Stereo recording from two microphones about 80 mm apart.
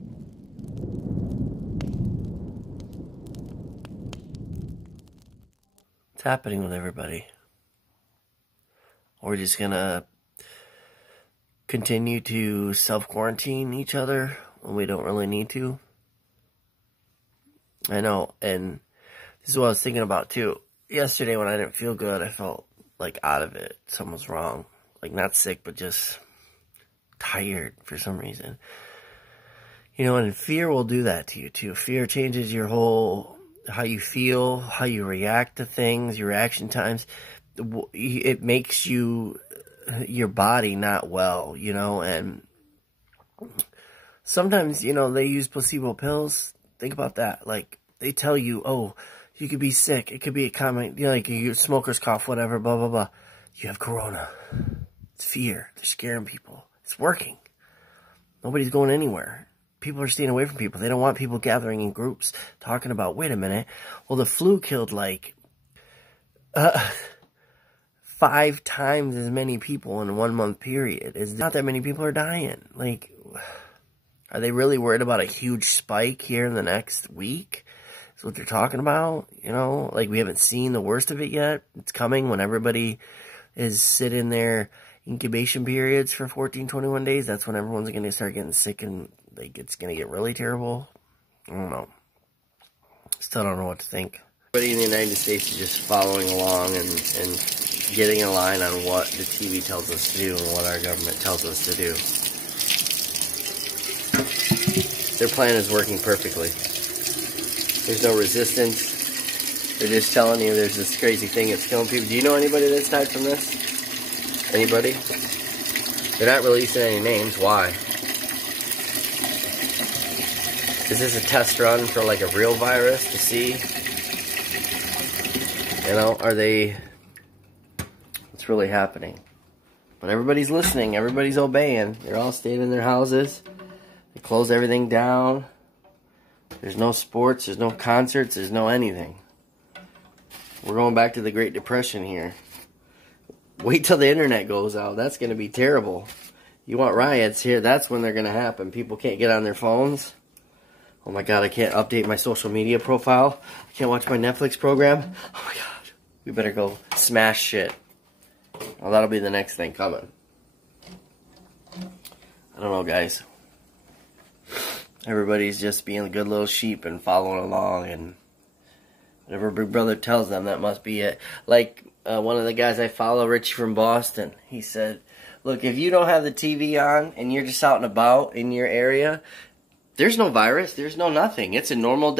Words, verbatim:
What's happening with everybody? We're just gonna continue to self-quarantine each other when we don't really need to. I know, and this is what I was thinking about too. Yesterday when I didn't feel good, I felt like out of it. Something was wrong. Like not sick, but just tired for some reason. You know, and fear will do that to you too. Fear changes your whole, how you feel, how you react to things, your reaction times. It makes you, your body not well, you know, and sometimes, you know, they use placebo pills. Think about that. Like, they tell you, oh, you could be sick. It could be a common, you know, like a smoker's cough, whatever, blah, blah, blah. You have corona. It's fear. They're scaring people. It's working. Nobody's going anywhere. People are staying away from people. They don't want people gathering in groups talking about, wait a minute, well, the flu killed like uh, five times as many people in a one-month period. It's not that many people are dying. Like, are they really worried about a huge spike here in the next week? That's what they're talking about, you know? Like, we haven't seen the worst of it yet. It's coming when everybody is sitting their incubation periods for fourteen, twenty-one days. That's when everyone's going to start getting sick and like it's going to get really terrible. I don't know. Still don't know what to think. Everybody in the United States is just following along and, and getting in line on what the T V tells us to do and what our government tells us to do. Their plan is working perfectly. There's no resistance. They're just telling you there's this crazy thing that's killing people. Do you know anybody that's died from this? Anybody? They're not releasing any names. Why? Is this a test run for like a real virus to see? You know, are they... What's really happening? But everybody's listening. Everybody's obeying. They're all staying in their houses. They close everything down. There's no sports. There's no concerts. There's no anything. We're going back to the Great Depression here. Wait till the internet goes out. That's going to be terrible. You want riots here, that's when they're going to happen. People can't get on their phones. Oh my God, I can't update my social media profile. I can't watch my Netflix program. Oh my God. We better go smash shit. Well, that'll be the next thing coming. I don't know, guys. Everybody's just being a good little sheep and following along, and whatever Big Brother tells them, that must be it. Like uh, one of the guys I follow, Richie from Boston, he said, look, if you don't have the T V on and you're just out and about in your area, there's no virus, there's no nothing. It's a normal day.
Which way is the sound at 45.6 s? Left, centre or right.
Left.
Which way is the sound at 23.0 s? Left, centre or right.
Left.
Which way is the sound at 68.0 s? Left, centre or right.
Left.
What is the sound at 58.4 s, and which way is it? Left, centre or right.
Speech, left.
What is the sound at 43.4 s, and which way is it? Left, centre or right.
Speech, left.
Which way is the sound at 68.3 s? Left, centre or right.
Left.